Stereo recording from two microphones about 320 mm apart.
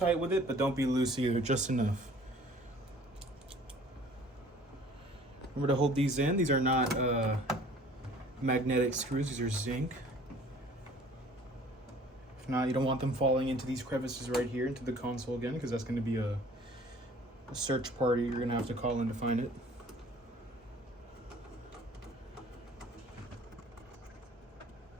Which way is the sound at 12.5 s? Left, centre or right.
Centre.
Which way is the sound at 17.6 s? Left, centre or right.
Centre.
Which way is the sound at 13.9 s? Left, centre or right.
Centre.